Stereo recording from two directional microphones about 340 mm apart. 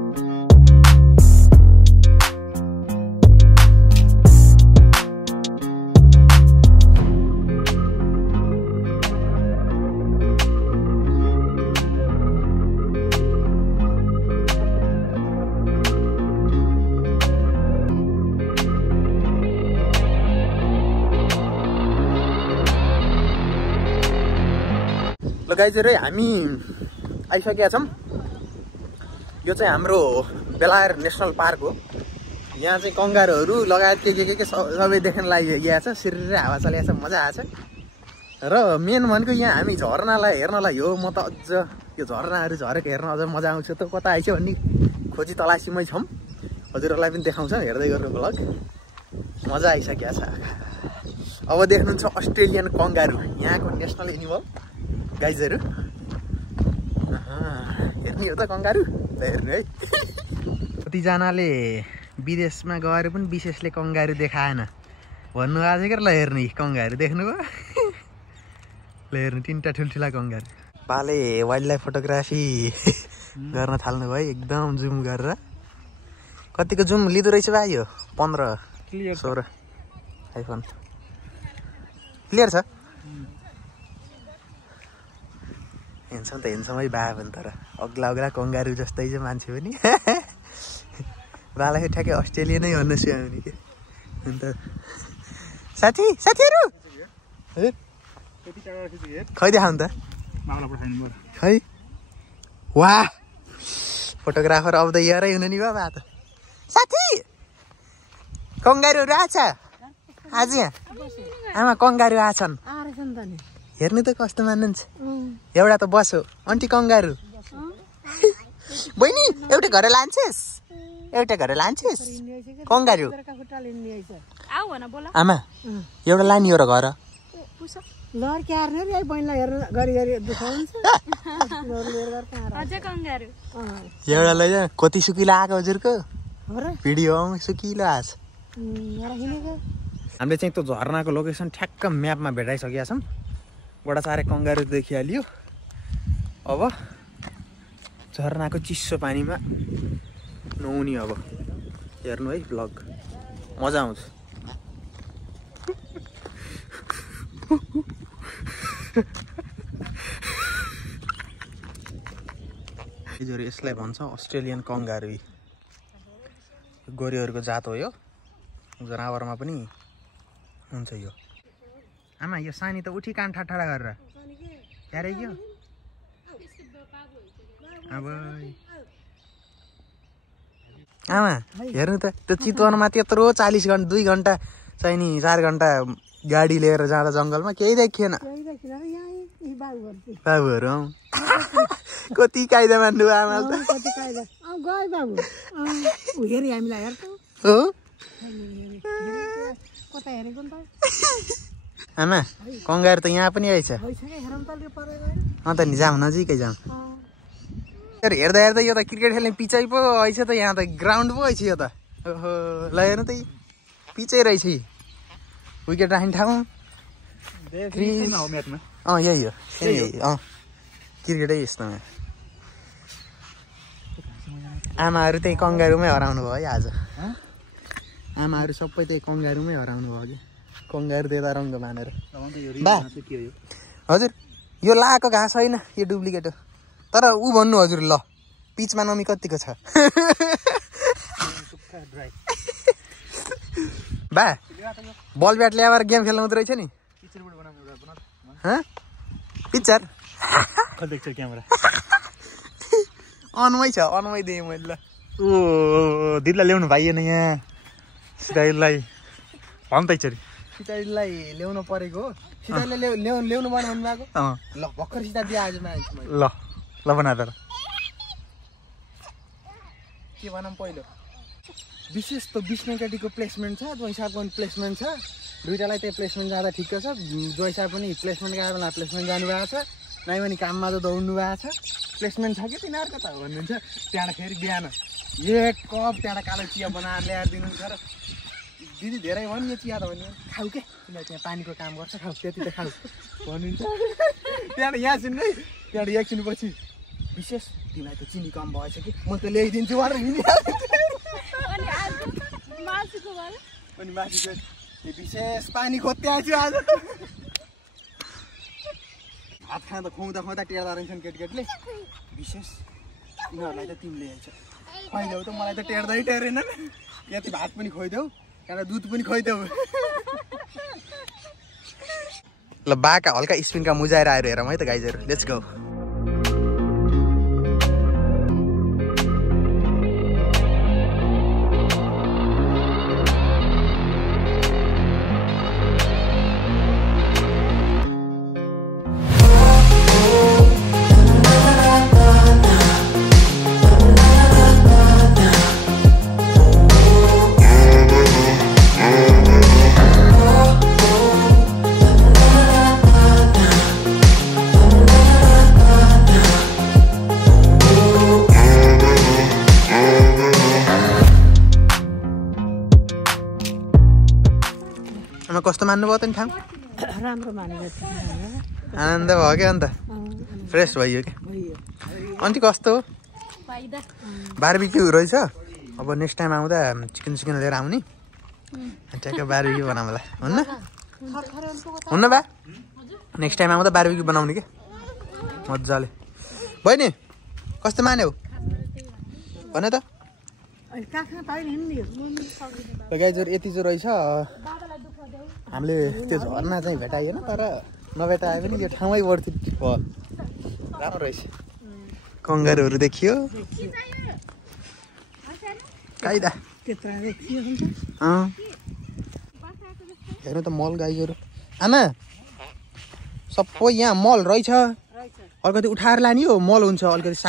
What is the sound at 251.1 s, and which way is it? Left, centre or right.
Speech, centre.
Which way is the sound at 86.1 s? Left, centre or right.
Centre.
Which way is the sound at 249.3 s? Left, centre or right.
Centre.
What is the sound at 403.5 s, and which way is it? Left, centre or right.
A child's voice, right.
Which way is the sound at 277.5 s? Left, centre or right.
Centre.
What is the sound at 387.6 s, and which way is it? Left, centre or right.
Speech, centre.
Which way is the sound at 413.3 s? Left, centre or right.
Centre.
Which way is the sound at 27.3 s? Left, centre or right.
Centre.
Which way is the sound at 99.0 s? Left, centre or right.
Centre.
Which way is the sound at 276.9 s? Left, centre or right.
Right.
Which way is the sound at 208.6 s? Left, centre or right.
Centre.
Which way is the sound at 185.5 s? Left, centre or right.
Centre.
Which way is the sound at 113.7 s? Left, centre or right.
Centre.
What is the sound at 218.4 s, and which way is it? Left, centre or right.
A man's voice, centre.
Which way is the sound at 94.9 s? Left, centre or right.
Centre.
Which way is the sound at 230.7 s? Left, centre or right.
Centre.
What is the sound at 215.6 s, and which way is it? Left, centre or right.
Speech, centre.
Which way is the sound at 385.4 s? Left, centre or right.
Centre.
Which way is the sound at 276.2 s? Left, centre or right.
Centre.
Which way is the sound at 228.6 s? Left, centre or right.
Left.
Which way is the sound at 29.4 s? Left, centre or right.
Centre.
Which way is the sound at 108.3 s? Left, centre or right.
Centre.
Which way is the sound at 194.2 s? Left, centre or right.
Right.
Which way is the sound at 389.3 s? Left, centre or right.
Centre.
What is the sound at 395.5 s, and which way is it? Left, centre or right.
Speech, centre.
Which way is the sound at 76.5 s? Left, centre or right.
Centre.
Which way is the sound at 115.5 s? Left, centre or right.
Centre.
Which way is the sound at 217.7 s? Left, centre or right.
Centre.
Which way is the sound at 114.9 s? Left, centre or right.
Right.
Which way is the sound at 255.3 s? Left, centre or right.
Centre.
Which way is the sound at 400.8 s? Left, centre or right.
Centre.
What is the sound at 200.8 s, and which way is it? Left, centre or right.
Speech, centre.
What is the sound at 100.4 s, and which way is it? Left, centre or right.
Speech, left.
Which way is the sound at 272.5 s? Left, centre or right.
Centre.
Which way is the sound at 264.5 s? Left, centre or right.
Centre.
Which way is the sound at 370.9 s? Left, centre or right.
Centre.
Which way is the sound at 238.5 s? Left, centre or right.
Centre.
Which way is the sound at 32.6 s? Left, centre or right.
Centre.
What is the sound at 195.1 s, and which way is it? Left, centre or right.
Speech, centre.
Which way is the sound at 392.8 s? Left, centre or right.
Centre.